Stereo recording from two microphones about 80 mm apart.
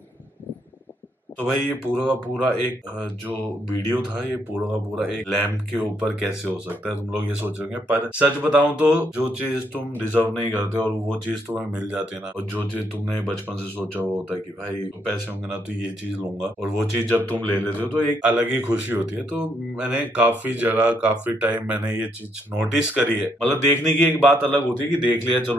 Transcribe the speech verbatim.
तो भाई ये पूरा का पूरा एक जो वीडियो था, ये पूरा का पूरा एक लैंप के ऊपर कैसे हो सकता है, तुम लोग ये सोचोगे। पर सच बताऊं तो जो चीज तुम डिजर्व नहीं करते और वो चीज तुम्हें मिल जाती है ना, और जो चीज तुमने बचपन से सोचा हुआ होता है कि भाई पैसे होंगे ना तो ये चीज लूंगा, और वो चीज जब तुम ले लेते हो तो एक अलग ही खुशी होती है। तो मैंने काफी जगह काफी टाइम मैंने ये चीज नोटिस करी है। मतलब देखने की एक बात अलग होती है कि देख लिया चलो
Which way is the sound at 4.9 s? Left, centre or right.
Centre.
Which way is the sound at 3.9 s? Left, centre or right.
Right.